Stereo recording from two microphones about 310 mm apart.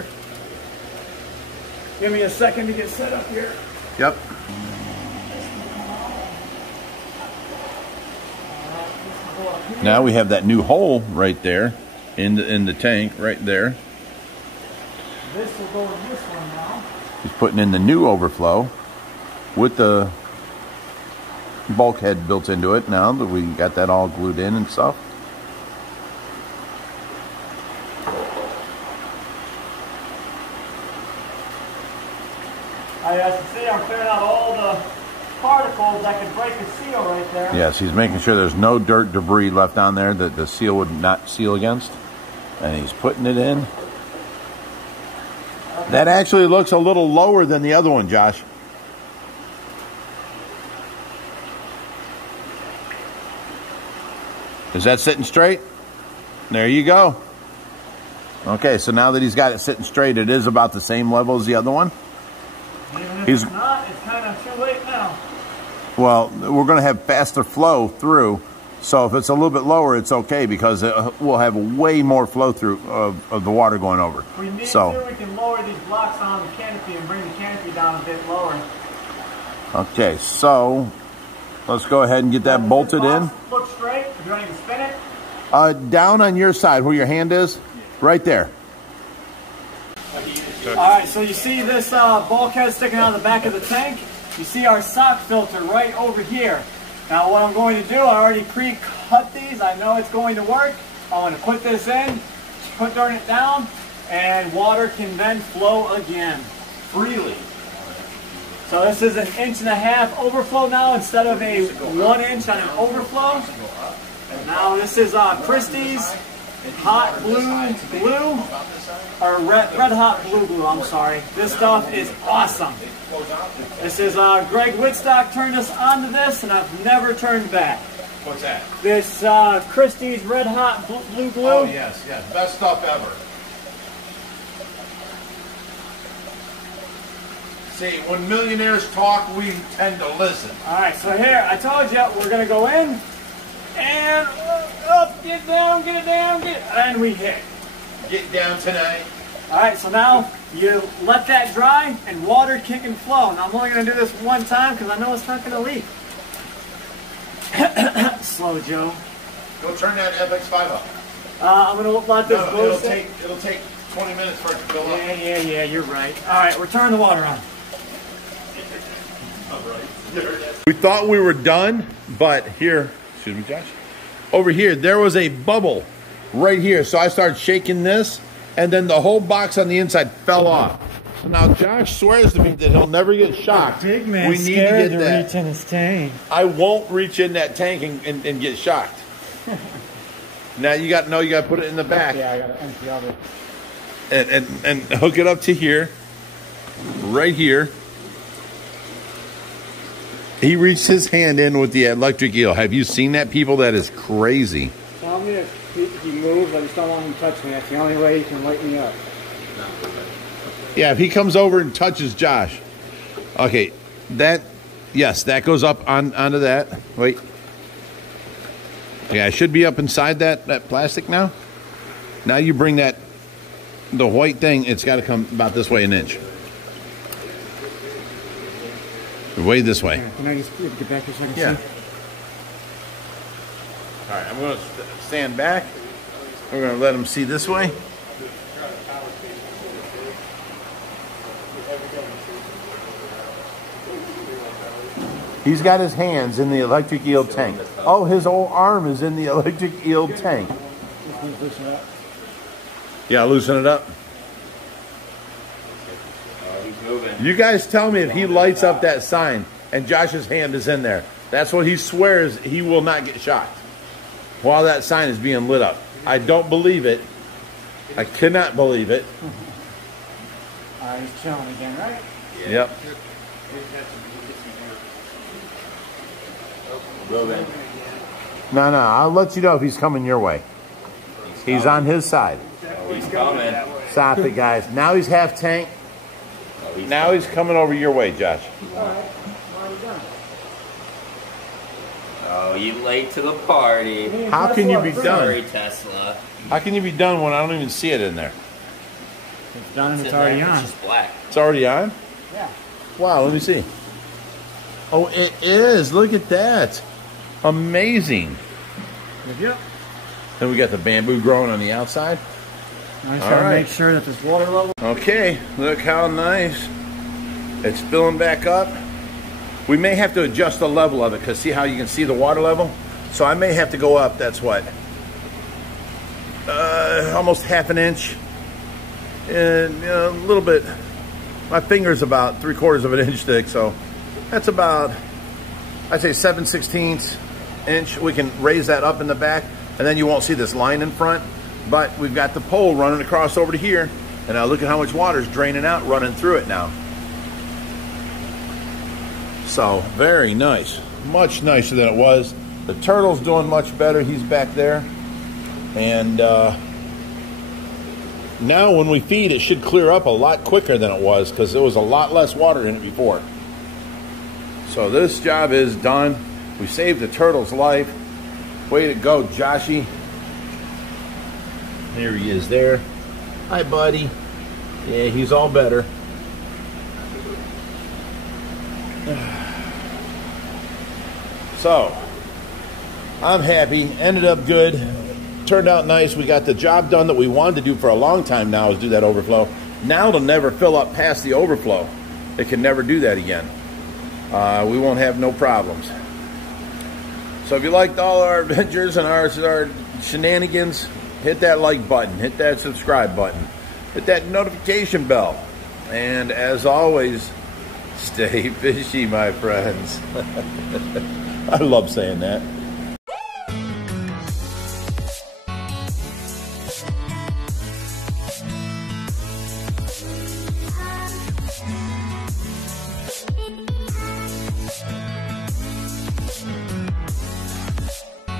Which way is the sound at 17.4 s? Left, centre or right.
Centre.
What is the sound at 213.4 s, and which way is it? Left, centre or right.
A man's voice, centre.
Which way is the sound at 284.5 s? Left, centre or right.
Centre.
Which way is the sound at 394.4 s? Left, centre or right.
Centre.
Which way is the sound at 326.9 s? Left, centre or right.
Centre.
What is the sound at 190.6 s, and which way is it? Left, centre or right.
A man's voice, centre.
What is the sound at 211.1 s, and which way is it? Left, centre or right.
A man's voice, centre.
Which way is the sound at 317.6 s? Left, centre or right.
Centre.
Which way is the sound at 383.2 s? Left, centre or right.
Centre.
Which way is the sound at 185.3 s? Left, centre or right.
Centre.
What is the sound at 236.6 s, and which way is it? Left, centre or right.
A man's voice, centre.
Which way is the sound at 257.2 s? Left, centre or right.
Centre.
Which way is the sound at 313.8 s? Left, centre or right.
Right.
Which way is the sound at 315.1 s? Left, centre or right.
Centre.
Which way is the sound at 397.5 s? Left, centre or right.
Centre.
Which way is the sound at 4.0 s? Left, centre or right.
Centre.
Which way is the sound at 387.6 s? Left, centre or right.
Centre.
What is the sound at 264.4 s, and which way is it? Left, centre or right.
A man's voice, centre.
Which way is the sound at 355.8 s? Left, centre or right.
Centre.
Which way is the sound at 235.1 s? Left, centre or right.
Centre.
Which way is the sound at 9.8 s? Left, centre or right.
Centre.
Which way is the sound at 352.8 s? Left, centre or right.
Centre.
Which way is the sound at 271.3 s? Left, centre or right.
Centre.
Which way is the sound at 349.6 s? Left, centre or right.
Centre.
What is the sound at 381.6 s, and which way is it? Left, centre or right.
A man's voice, centre.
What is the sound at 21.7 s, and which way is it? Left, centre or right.
Speech, centre.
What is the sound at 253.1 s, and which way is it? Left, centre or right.
A man's voice, centre.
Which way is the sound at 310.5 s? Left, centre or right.
Centre.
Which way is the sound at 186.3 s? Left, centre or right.
Centre.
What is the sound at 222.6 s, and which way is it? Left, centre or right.
A man's voice, left.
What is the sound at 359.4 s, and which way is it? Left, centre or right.
A man's voice, centre.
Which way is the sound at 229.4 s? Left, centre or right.
Centre.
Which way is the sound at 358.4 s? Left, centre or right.
Left.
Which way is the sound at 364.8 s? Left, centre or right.
Centre.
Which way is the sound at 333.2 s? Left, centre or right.
Centre.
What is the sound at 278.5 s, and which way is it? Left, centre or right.
A man's voice, centre.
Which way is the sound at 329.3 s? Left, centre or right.
Centre.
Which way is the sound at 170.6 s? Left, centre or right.
Centre.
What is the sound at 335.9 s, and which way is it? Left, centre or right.
A man's voice, centre.